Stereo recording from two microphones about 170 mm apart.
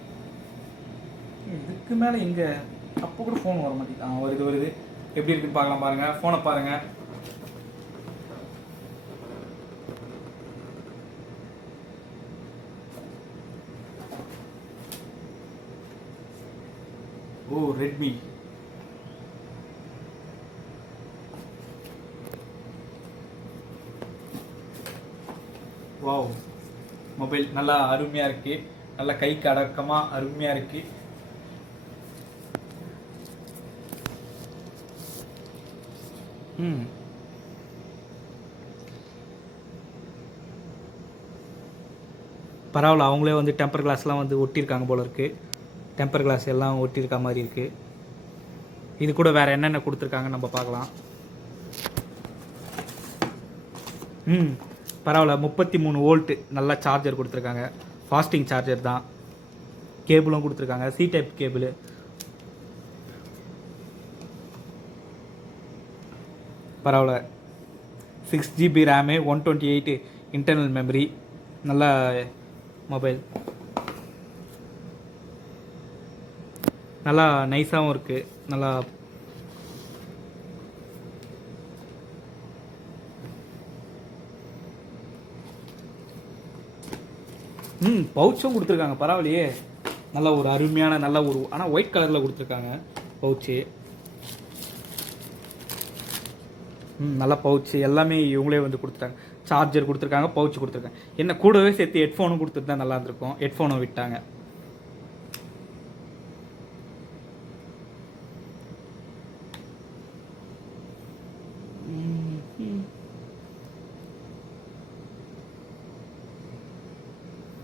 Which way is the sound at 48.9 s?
Centre (ahead or behind).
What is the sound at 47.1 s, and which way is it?
Speech, 20° left (ahead or behind).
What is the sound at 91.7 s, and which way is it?
Speech, 30° right (ahead or behind).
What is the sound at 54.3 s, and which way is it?
Speech, 10° right (ahead or behind).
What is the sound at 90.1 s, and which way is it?
Speech, 35° right (ahead or behind).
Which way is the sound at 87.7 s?
15° right (ahead or behind).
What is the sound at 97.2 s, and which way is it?
A man's voice, 20° right (ahead or behind).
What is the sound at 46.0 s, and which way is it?
A man's voice, 20° left (ahead or behind).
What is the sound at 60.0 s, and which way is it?
Speech, 15° right (ahead or behind).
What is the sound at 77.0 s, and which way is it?
Speech, 5° left (ahead or behind).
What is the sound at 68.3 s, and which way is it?
Speech, centre (ahead or behind).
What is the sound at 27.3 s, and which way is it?
A man's voice, 20° left (ahead or behind).